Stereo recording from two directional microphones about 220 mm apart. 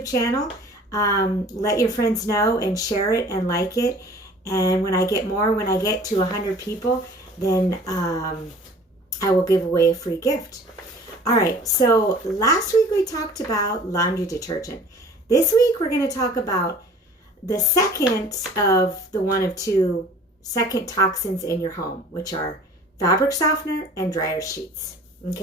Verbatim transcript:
channel. Um, let your friends know and share it and like it. And when I get more, when I get to one hundred people, then um, I will give away a free gift. All right, so last week we talked about laundry detergent. This week we're going to talk about the second of the one of two second toxins in your home, which are fabric softener and dryer sheets.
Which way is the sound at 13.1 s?
15° left (ahead or behind).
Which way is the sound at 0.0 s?
15° left (ahead or behind).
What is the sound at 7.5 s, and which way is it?
Speech, 15° left (ahead or behind).